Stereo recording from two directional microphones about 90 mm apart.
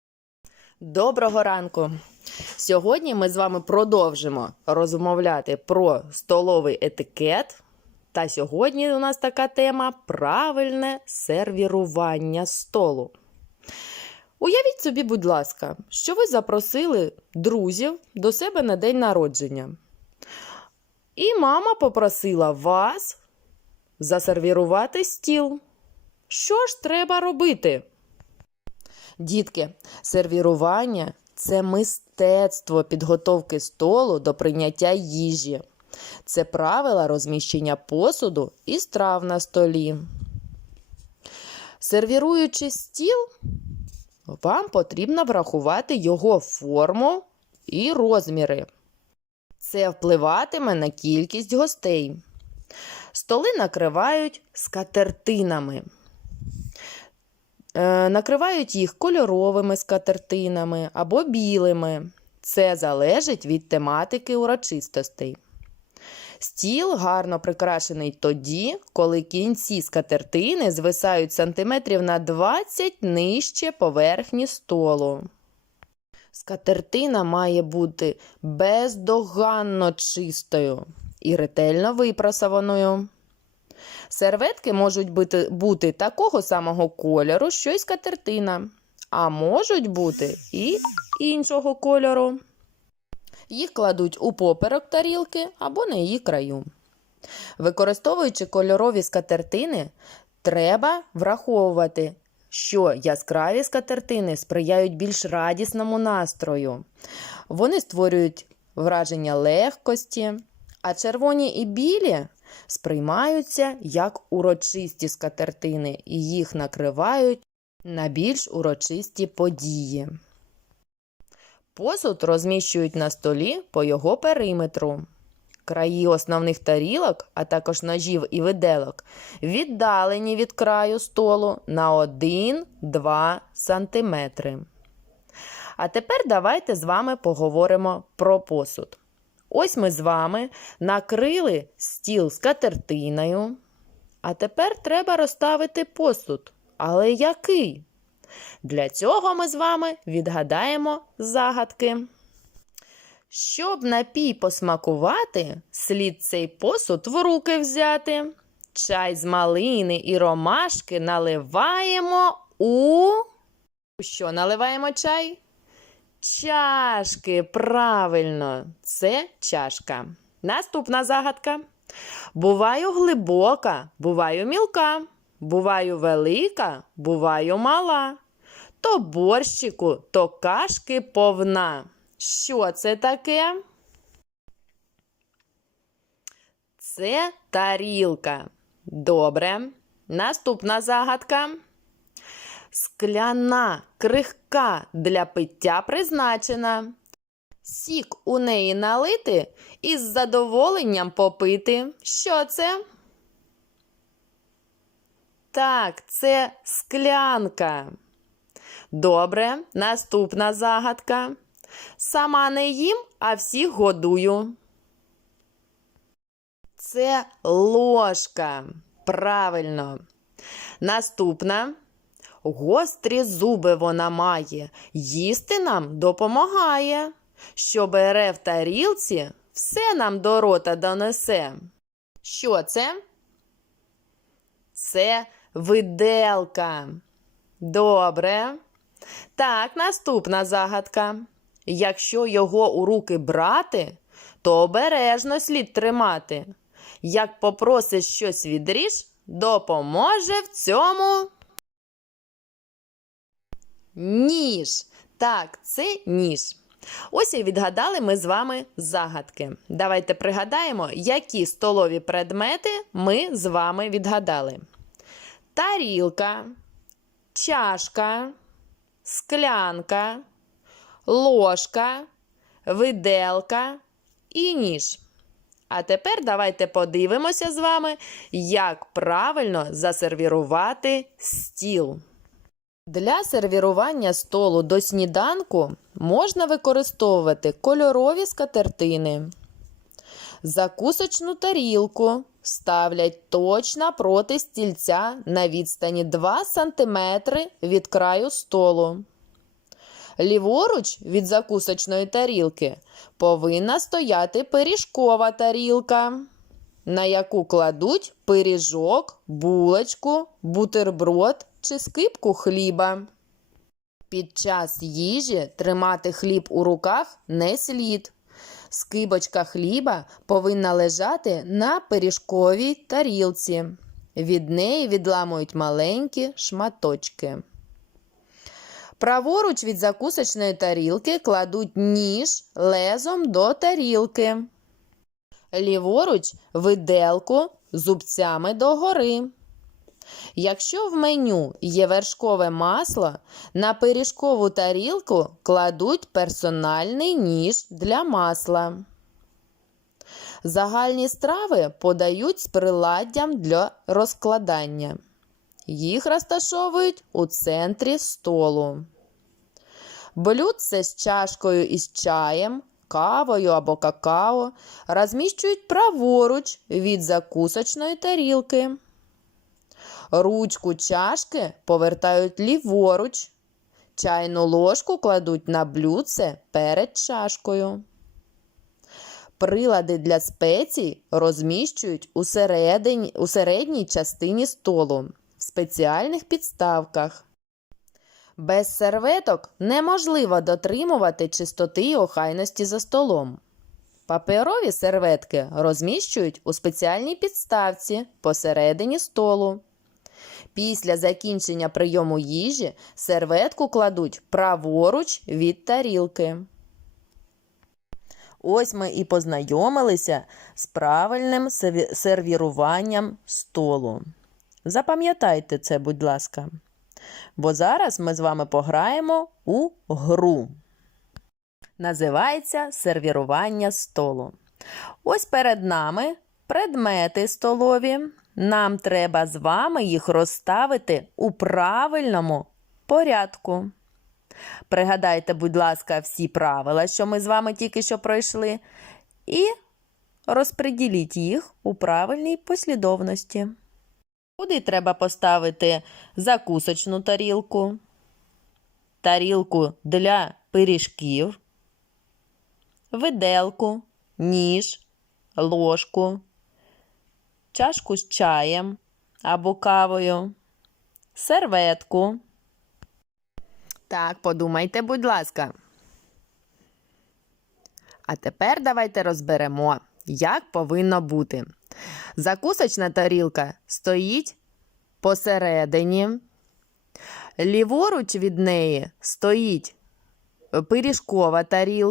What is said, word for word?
Доброго ранку! Сьогодні ми з вами продовжимо розмовляти про столовий етикет. Та сьогодні у нас така тема – правильне сервірування столу. Уявіть собі, будь ласка, що ви запросили друзів до себе на день народження. І мама попросила вас засервірувати стіл. Що ж треба робити? Дітки, сервірування – це мистецтво підготовки столу до прийняття їжі. Це правила розміщення посуду і страв на столі. Сервіруючи стіл, вам потрібно врахувати його форму і розміри. Це впливатиме на кількість гостей. Столи накривають скатертинами. Е, накривають їх кольоровими скатертинами або білими. Це залежить від тематики урочистостей. Стіл гарно прикрашений тоді, коли кінці скатертини звисають сантиметрів на двадцять нижче поверхні столу. Скатертина має бути бездоганно чистою і ретельно випрасованою. Серветки можуть бути, бути такого самого кольору, що й скатертина, а можуть бути і іншого кольору. Їх кладуть у поперек тарілки або на її краю. Використовуючи кольорові скатертини, треба враховувати, що яскраві скатертини сприяють більш радісному настрою. Вони створюють враження легкості, а червоні і білі сприймаються як урочисті скатертини і їх накривають на більш урочисті події. Посуд розміщують на столі по його периметру. Краї основних тарілок, а також ножів і виделок, віддалені від краю столу на один-два сантиметри. А тепер давайте з вами поговоримо про посуд. Ось ми з вами накрили стіл скатертиною, а тепер треба розставити посуд. Але який? Для цього ми з вами відгадаємо загадки. Щоб напій посмакувати, слід цей посуд в руки взяти. Чай з малини і ромашки наливаємо у... Що наливаємо чай? Чашки, правильно, це чашка. Наступна загадка. Буваю глибока, буваю мілка, буваю велика, буваю мала. То борщику, то кашки повна. Що це таке? Це тарілка. Добре. Наступна загадка. Скляна, крихка, для пиття призначена. Сік у неї налити і з задоволенням попити. Що це? Так, це склянка. Добре, наступна загадка. Сама не їм, а всіх годую. Це ложка. Правильно. Наступна. Гострі зуби вона має, їсти нам допомагає. Що бере в тарілці, все нам до рота донесе. Що це? Це виделка. Добре. Так, наступна загадка. Якщо його у руки брати, то обережно слід тримати. Як попросиш щось відріж, допоможе в цьому... Ніж. Так, це ніж. Ось і відгадали ми з вами загадки. Давайте пригадаємо, які столові предмети ми з вами відгадали. Тарілка, чашка, склянка, ложка, виделка і ніж. А тепер давайте подивимося з вами, як правильно засервірувати стіл. Для сервірування столу до сніданку можна використовувати кольорові скатертини. Закусочну тарілку ставлять точно проти стільця на відстані два сантиметри від краю столу. Ліворуч від закусочної тарілки повинна стояти пиріжкова тарілка, на яку кладуть пиріжок, булочку, бутерброд чи скибку хліба. Під час їжі тримати хліб у руках не слід. Скибочка хліба повинна лежати на пиріжковій тарілці. Від неї відламують маленькі шматочки. Праворуч від закусочної тарілки кладуть ніж лезом до тарілки. Ліворуч – виделку зубцями догори. Якщо в меню є вершкове масло, на пиріжкову тарілку кладуть персональний ніж для масла. Загальні страви подають з приладдям для розкладання. Їх розташовують у центрі столу. Блюдце з чашкою із чаєм, кавою або какао розміщують праворуч від закусочної тарілки. Ручку чашки повертають ліворуч. Чайну ложку кладуть на блюдце перед чашкою. Прилади для спецій розміщують у, середині, у середній частині столу в спеціальних підставках. Без серветок неможливо дотримувати чистоти і охайності за столом. Паперові серветки розміщують у спеціальній підставці посередині столу. Після закінчення прийому їжі серветку кладуть праворуч від тарілки. Ось ми і познайомилися з правильним сервіруванням столу. Запам'ятайте це, будь ласка. Бо зараз ми з вами пограємо у гру. Називається сервірування столу. Ось перед нами предмети столові. Нам треба з вами їх розставити у правильному порядку. Пригадайте, будь ласка, всі правила, що ми з вами тільки що пройшли, і розподіліть їх у правильній послідовності. Куди треба поставити закусочну тарілку, тарілку для пиріжків, виделку, ніж, ложку, чашку з чаєм або кавою, серветку. Так, подумайте, будь ласка. А тепер давайте розберемо, як повинно бути. Закусочна тарілка стоїть посередині. Ліворуч від неї стоїть пиріжкова тарілка.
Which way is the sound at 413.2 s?
25° left (ahead or behind).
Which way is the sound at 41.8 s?
45° left (ahead or behind).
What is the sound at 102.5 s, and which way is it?
A woman's voice, 15° left (ahead or behind).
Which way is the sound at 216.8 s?
35° left (ahead or behind).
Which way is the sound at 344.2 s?
45° left (ahead or behind).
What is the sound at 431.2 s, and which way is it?
Speech, 10° left (ahead or behind).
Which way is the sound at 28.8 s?
50° left (ahead or behind).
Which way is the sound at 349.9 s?
45° left (ahead or behind).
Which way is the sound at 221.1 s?
25° left (ahead or behind).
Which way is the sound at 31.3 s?
40° left (ahead or behind).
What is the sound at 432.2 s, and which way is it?
Speech, 5° left (ahead or behind).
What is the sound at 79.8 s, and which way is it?
Speech, 50° left (ahead or behind).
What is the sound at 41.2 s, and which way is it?
Gasp, 60° left (ahead or behind).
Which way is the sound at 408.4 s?
30° left (ahead or behind).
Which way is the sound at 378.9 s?
40° left (ahead or behind).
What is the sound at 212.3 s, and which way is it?
A woman's voice, 30° left (ahead or behind).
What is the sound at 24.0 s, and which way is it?
A woman's voice, 30° left (ahead or behind).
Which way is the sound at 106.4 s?
40° left (ahead or behind).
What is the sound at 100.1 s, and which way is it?
Speech, 45° left (ahead or behind).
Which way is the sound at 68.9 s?
30° left (ahead or behind).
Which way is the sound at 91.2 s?
20° left (ahead or behind).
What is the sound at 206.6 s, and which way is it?
A woman's voice, 25° left (ahead or behind).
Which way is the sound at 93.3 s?
45° left (ahead or behind).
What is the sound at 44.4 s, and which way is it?
A woman's voice, 45° left (ahead or behind).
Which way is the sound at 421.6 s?
35° left (ahead or behind).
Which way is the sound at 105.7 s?
5° left (ahead or behind).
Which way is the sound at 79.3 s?
65° left (ahead or behind).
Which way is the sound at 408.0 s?
40° left (ahead or behind).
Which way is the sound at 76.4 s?
55° left (ahead or behind).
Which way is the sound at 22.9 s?
30° left (ahead or behind).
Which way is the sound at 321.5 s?
45° left (ahead or behind).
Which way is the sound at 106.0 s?
25° left (ahead or behind).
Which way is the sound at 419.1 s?
20° left (ahead or behind).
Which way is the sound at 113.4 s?
20° left (ahead or behind).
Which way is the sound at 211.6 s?
30° left (ahead or behind).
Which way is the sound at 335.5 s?
65° left (ahead or behind).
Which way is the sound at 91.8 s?
25° left (ahead or behind).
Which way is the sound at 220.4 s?
25° left (ahead or behind).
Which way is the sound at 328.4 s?
45° left (ahead or behind).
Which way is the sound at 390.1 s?
40° left (ahead or behind).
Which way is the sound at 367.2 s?
40° left (ahead or behind).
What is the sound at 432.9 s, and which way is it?
Speech, 20° left (ahead or behind).